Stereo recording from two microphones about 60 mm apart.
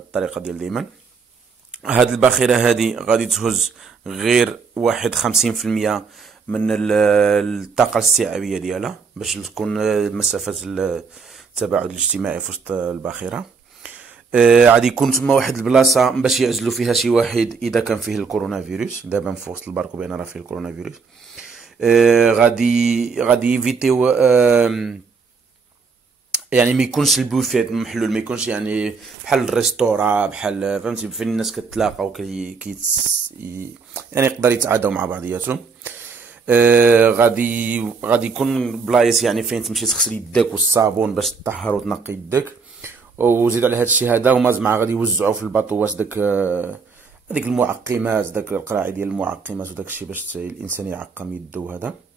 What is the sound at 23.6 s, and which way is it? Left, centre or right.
Speech, centre.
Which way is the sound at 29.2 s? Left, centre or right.
Centre.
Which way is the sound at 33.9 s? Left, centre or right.
Right.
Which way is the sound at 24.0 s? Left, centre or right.
Centre.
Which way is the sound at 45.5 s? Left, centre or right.
Right.